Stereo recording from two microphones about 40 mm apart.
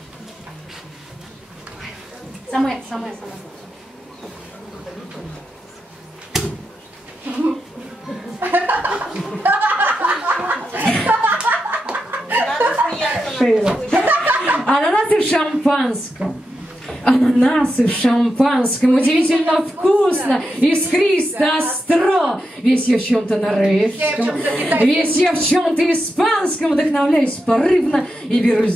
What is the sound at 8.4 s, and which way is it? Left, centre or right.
Chuckle, right.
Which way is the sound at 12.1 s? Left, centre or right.
Right.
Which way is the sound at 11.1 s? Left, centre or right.
Right.